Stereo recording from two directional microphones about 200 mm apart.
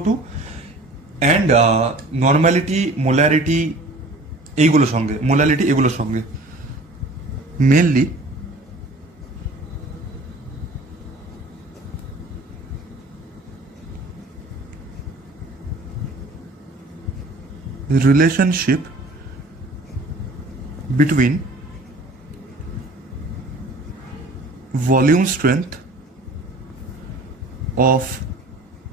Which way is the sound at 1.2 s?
35° right (ahead or behind).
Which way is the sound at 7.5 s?
40° right (ahead or behind).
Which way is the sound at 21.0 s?
45° right (ahead or behind).